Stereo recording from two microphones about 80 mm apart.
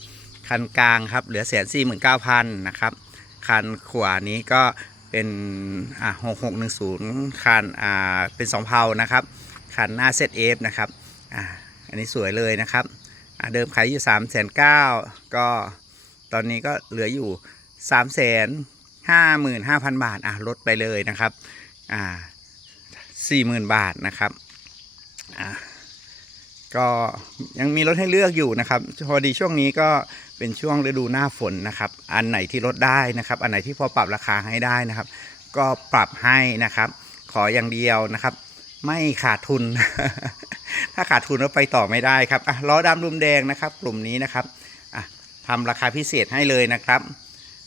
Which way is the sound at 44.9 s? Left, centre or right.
Right.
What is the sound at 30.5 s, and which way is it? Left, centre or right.
Speech, right.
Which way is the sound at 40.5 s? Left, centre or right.
Right.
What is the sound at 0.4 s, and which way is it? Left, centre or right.
Speech, centre.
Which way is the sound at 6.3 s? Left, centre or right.
Right.